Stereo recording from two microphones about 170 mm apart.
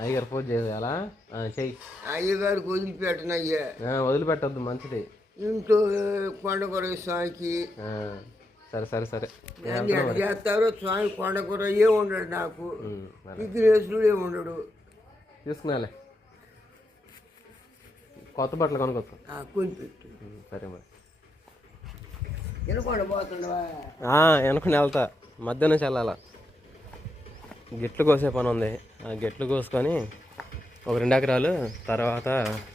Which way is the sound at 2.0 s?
15° right (ahead or behind).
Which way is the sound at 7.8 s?
20° left (ahead or behind).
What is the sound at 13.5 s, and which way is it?
Speech, 15° right (ahead or behind).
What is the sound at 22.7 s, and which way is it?
Speech, 65° left (ahead or behind).